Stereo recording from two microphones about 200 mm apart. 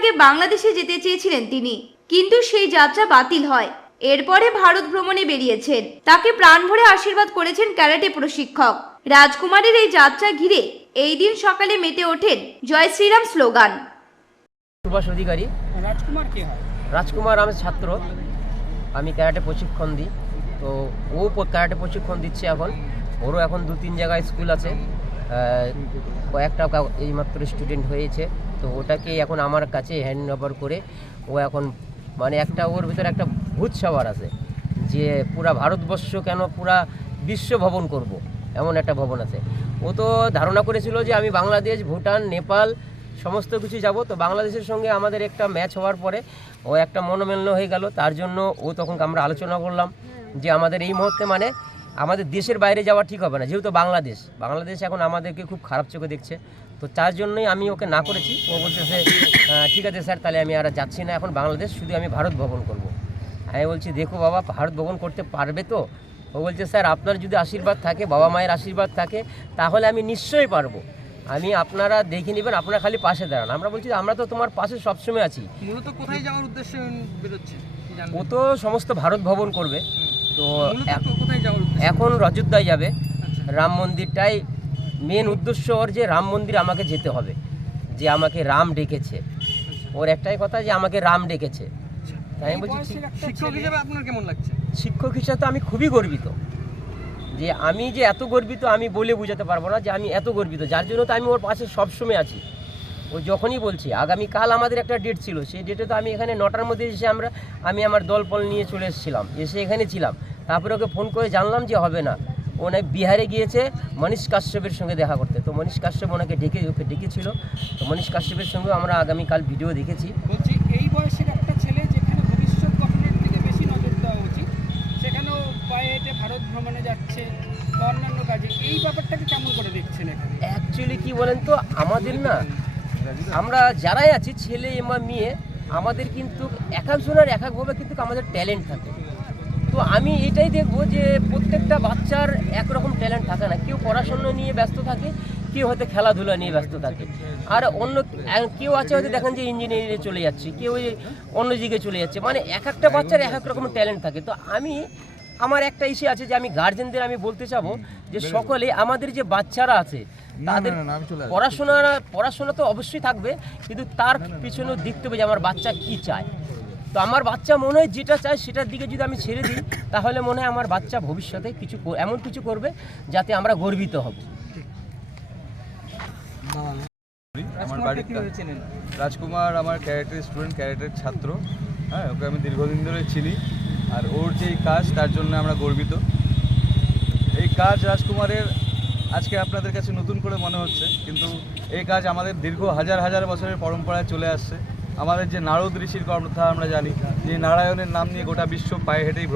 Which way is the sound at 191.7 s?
5° left (ahead or behind).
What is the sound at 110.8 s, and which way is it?
Speech, centre (ahead or behind).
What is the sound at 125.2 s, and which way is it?
Vehicle, 35° right (ahead or behind).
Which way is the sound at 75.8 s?
60° right (ahead or behind).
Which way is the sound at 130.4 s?
Centre (ahead or behind).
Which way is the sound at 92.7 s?
35° right (ahead or behind).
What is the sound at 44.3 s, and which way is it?
Speech, centre (ahead or behind).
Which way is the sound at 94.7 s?
5° left (ahead or behind).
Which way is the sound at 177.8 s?
10° left (ahead or behind).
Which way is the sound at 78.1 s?
Centre (ahead or behind).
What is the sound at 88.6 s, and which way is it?
Speech, centre (ahead or behind).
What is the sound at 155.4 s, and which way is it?
A man's voice, 5° left (ahead or behind).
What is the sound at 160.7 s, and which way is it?
A man's voice, 50° left (ahead or behind).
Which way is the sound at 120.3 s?
40° right (ahead or behind).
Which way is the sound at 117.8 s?
Centre (ahead or behind).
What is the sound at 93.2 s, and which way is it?
Speech, 60° right (ahead or behind).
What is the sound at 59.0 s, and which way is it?
Speech, 55° left (ahead or behind).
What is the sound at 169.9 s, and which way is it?
A man's voice, 5° left (ahead or behind).